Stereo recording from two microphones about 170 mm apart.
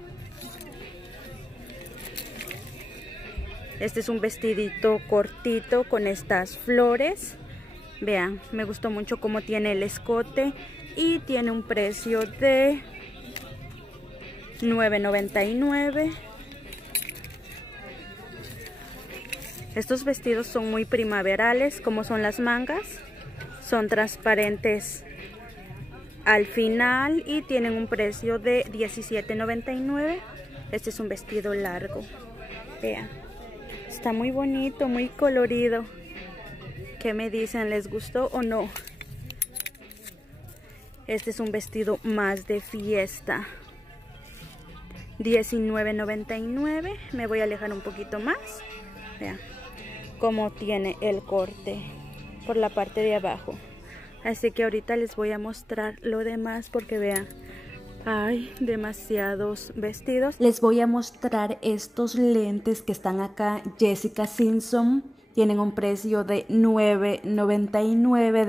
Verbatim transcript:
Este es un vestidito cortito con estas flores. Vean, me gustó mucho cómo tiene el escote y tiene un precio de nueve noventa y nueve. Estos vestidos son muy primaverales, como son las mangas. Son transparentes al final y tienen un precio de diecisiete noventa y nueve. Este es un vestido largo. Vean, está muy bonito, muy colorido. ¿Qué me dicen? ¿Les gustó o no? Este es un vestido más de fiesta. diecinueve noventa y nueve. Me voy a alejar un poquito más. Vean cómo tiene el corte por la parte de abajo. Así que ahorita les voy a mostrar lo demás porque vean, hay demasiados vestidos. Les voy a mostrar estos lentes que están acá, Jessica Simpson. Tienen un precio de nueve noventa y nueve.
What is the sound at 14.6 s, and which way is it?
Speech, 15° left (ahead or behind).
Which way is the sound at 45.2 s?
10° left (ahead or behind).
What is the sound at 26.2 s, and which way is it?
A woman's voice, 10° left (ahead or behind).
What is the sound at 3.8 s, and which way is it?
Speech, centre (ahead or behind).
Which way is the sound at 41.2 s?
5° left (ahead or behind).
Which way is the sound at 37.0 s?
Centre (ahead or behind).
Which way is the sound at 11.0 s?
20° left (ahead or behind).